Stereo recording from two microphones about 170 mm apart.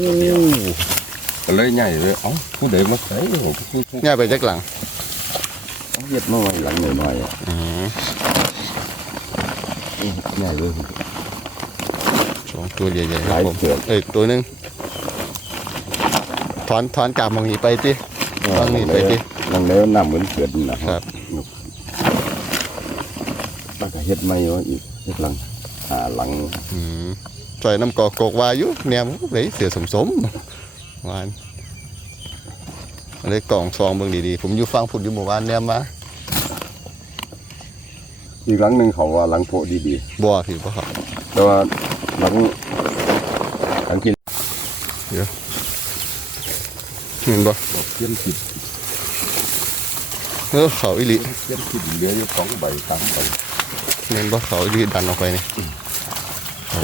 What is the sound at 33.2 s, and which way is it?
Speech, 5° left (ahead or behind).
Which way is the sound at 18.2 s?
10° right (ahead or behind).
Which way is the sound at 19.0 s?
5° left (ahead or behind).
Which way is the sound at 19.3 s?
5° right (ahead or behind).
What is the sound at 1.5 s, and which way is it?
Speech, 80° left.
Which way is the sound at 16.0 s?
Centre (ahead or behind).